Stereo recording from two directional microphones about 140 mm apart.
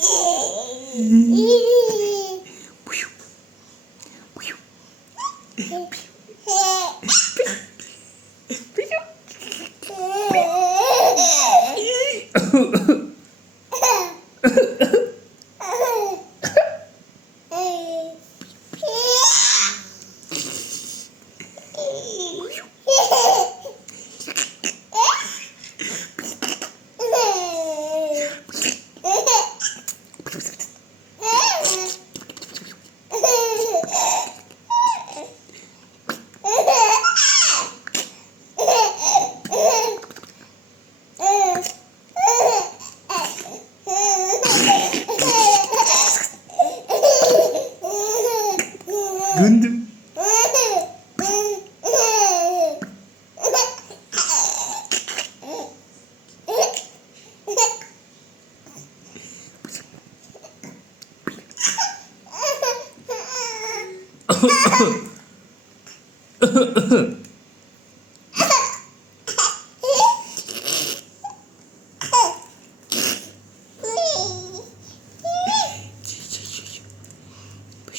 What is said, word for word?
Gündüm.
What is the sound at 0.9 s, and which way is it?
A child's voice, 15° left (ahead or behind).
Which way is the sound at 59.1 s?
35° left (ahead or behind).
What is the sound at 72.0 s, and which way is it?
Laughter, 5° left (ahead or behind).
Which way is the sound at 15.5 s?
Centre (ahead or behind).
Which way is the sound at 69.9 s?
30° left (ahead or behind).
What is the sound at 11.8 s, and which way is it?
Cough, 30° left (ahead or behind).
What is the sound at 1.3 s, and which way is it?
Babbling, 5° left (ahead or behind).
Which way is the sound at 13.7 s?
Centre (ahead or behind).